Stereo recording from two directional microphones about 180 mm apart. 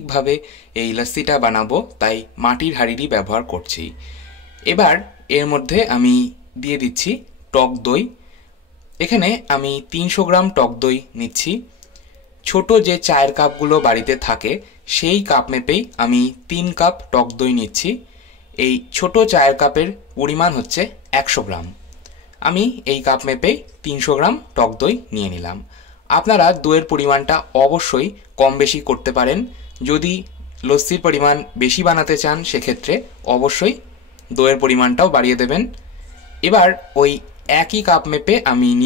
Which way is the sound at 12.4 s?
30° left (ahead or behind).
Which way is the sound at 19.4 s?
40° left (ahead or behind).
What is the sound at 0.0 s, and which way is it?
Speech, 35° left (ahead or behind).